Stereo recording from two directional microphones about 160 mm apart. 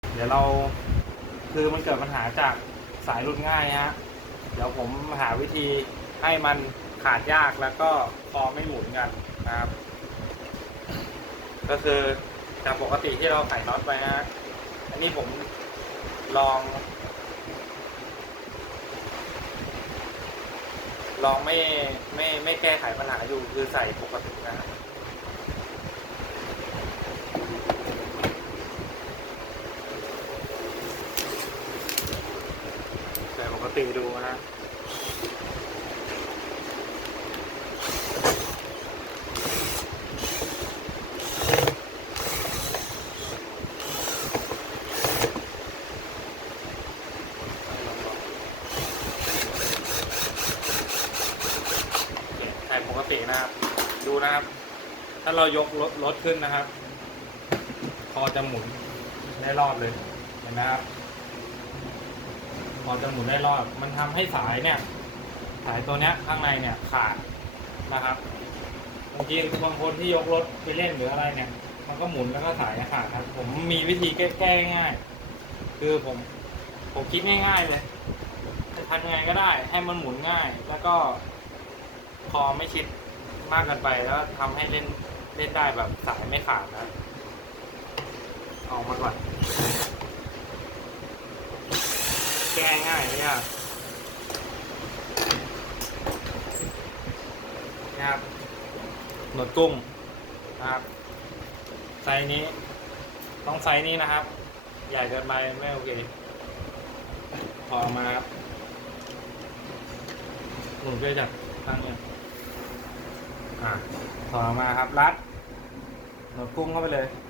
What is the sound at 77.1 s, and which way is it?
Speech, 30° left (ahead or behind).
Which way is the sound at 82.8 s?
25° left (ahead or behind).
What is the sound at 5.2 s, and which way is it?
Speech, 20° left (ahead or behind).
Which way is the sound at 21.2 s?
25° left (ahead or behind).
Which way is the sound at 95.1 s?
25° left (ahead or behind).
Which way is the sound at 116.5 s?
20° left (ahead or behind).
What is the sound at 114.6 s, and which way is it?
Speech, 25° left (ahead or behind).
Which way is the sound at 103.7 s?
40° left (ahead or behind).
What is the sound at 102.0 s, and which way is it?
Speech, 40° left (ahead or behind).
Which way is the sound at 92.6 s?
15° left (ahead or behind).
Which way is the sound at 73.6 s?
45° left (ahead or behind).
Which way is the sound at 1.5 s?
20° left (ahead or behind).